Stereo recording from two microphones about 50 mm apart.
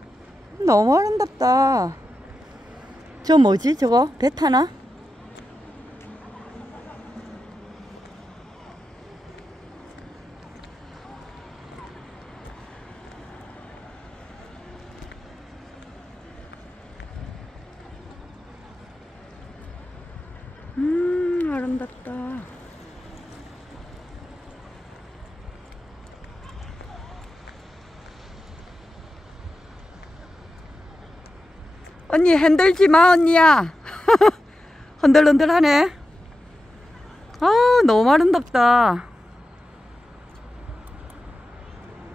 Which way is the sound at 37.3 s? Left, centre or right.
Centre.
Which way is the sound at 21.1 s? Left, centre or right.
Left.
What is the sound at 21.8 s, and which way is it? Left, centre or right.
Speech, left.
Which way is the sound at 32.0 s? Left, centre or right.
Centre.